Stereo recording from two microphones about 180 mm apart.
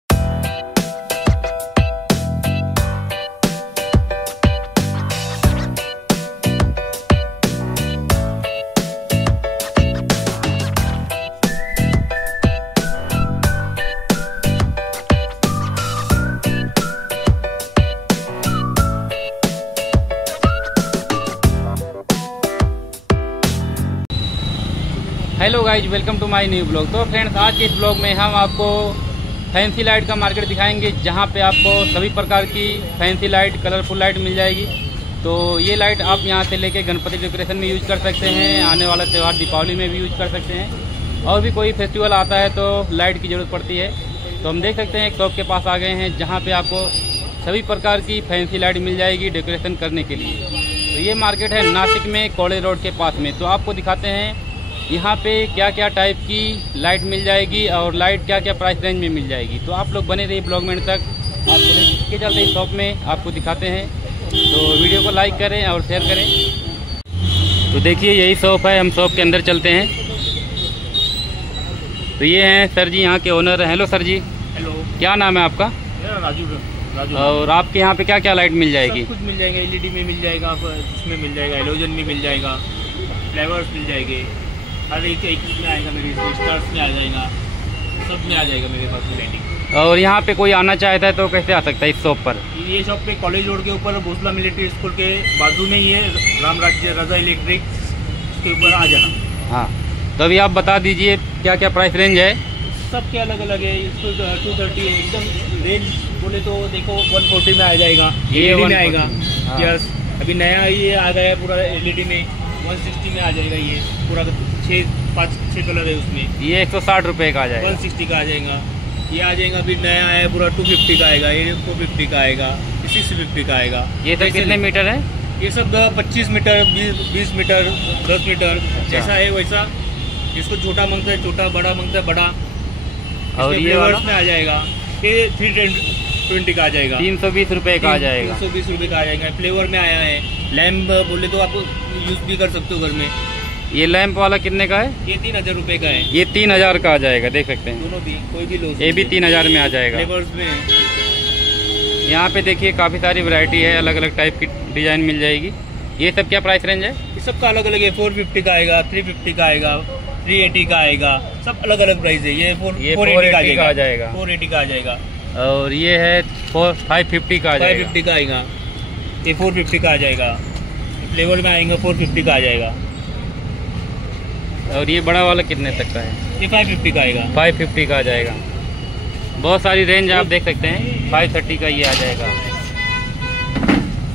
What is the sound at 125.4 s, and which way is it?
Speech, 75° right (ahead or behind).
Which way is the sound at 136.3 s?
60° right (ahead or behind).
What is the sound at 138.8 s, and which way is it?
Speech, 60° right (ahead or behind).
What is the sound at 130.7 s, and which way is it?
Speech, 65° right (ahead or behind).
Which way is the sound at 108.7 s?
55° left (ahead or behind).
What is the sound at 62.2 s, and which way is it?
Speech, 5° left (ahead or behind).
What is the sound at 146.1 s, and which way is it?
Speech, 5° right (ahead or behind).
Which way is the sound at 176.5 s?
50° right (ahead or behind).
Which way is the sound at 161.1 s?
45° right (ahead or behind).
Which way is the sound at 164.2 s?
45° right (ahead or behind).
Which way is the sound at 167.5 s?
60° right (ahead or behind).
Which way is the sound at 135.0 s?
40° right (ahead or behind).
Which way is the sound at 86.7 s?
35° right (ahead or behind).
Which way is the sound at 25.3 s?
5° left (ahead or behind).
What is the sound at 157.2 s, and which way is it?
Speech, 75° right (ahead or behind).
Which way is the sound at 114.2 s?
60° right (ahead or behind).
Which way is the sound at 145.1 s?
60° right (ahead or behind).